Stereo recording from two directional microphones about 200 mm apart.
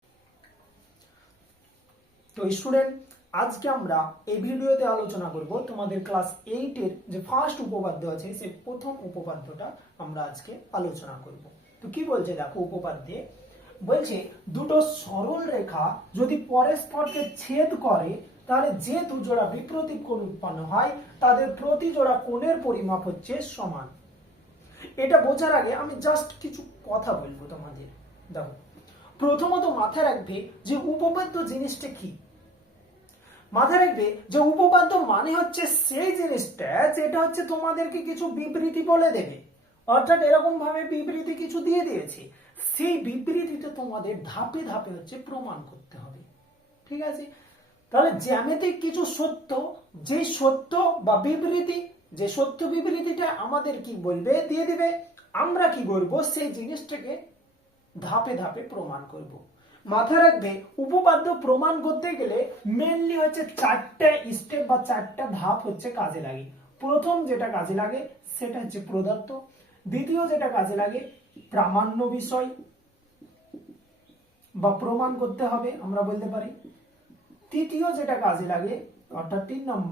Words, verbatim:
তো স্টুডেন্ট, আজকে আমরা এই ভিডিওতে আলোচনা করব তোমাদের ক্লাস এইট এর যে ফার্স্ট উপপাদ্য আছে সেই প্রথম উপপাদ্যটা আমরা আজকে আলোচনা করব। তো কি বলছে দেখো, উপপাদ্যে বলছে দুটো সরল রেখা যদি পরস্পরকে ছেদ করে তাহলে যে দু জোড়া বিপরীত কোণ উৎপন্ন হয় তাদের প্রতি জোড়া কোণের পরিমাপ হচ্ছে সমান। এটা বোঝার আগে আমি জাস্ট কিছু কথা বলবো তোমাদের। দেখো, প্রথমত মাথায় রাখবে যে উপপাদ্য জিনিসটা কি। মাথায় রাখবে যে উপপাদ্য মানে হচ্ছে সেই জিনিসটা যেটা হচ্ছে তোমাদেরকে কিছু বিবৃতি বলে দেবে, অর্থাৎ এরকম ভাবে বিবৃতি কিছু দিয়ে দিয়েছে, সেই বিবৃতিটা তোমাদের ধাপে ধাপে হচ্ছে প্রমাণ করতে হবে। ঠিক আছে, তাহলে জ্যামিতিক কিছু সত্য, যে সত্য বা বিবৃতি, যে সত্য বিবৃতিটা আমাদের কি বলবে দিয়ে দিবে, আমরা কি করব সেই জিনিসটাকে ধাপে ধাপে প্রমাণ করব। মাথায় রাখবে উপপাদ্য প্রমাণ করতে গেলে মেইনলি হচ্ছে চারটা স্টেপ বা চারটা ধাপ হচ্ছে কাজে লাগে। প্রথম যেটা কাজে লাগে সেটা হচ্ছে প্রদত্ত, দ্বিতীয় যেটা কাজে লাগে প্রামাণ্য বিষয় বা প্রমাণ করতে হবে আমরা বলতে পারি, তৃতীয় যেটা কাজে লাগে অর্থাৎ তিন নম্বর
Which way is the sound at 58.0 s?
20° left (ahead or behind).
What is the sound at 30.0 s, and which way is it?
A woman's voice, 25° left (ahead or behind).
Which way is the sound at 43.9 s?
20° left (ahead or behind).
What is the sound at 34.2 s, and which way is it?
A woman's voice, 25° left (ahead or behind).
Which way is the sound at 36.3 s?
15° left (ahead or behind).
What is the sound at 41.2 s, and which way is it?
Speech, 15° left (ahead or behind).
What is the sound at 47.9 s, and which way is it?
A woman's voice, 15° left (ahead or behind).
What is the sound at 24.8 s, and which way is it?
A woman's voice, 15° left (ahead or behind).